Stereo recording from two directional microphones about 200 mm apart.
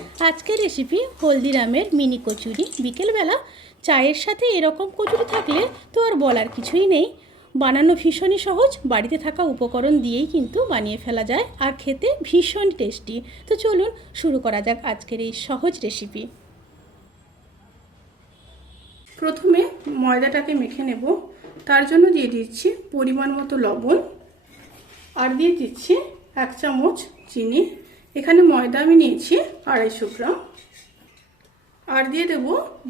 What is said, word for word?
আজকের recipe হলদিরামের mini kachori. বিকেলবেলা চায়ের সাথে এরকম কচুরি থাকলে তো আর বলার কিছুই নেই। বানানো ভীষণই সহজ, বাড়িতে থাকা উপকরণ দিয়েই কিন্তু বানিয়ে ফেলা যায়, আর খেতে ভীষণ টেস্টি। তো চলুন শুরু করা যাক আজকের এই সহজ রেসিপি। প্রথমে ময়দাটাকে মেখে নেব। তার জন্য দিয়ে দিচ্ছি পরিমাণ মতো লবণ, আর দিয়ে দিচ্ছি এক চামচ চিনি। এখানে ময়দা আমি নিয়েছি আড়াইশো গ্রাম। আর দিয়ে দেব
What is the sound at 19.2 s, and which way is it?
A woman's voice, 50° right (ahead or behind).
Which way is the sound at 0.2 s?
25° right (ahead or behind).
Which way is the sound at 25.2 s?
35° right (ahead or behind).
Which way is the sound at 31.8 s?
45° right (ahead or behind).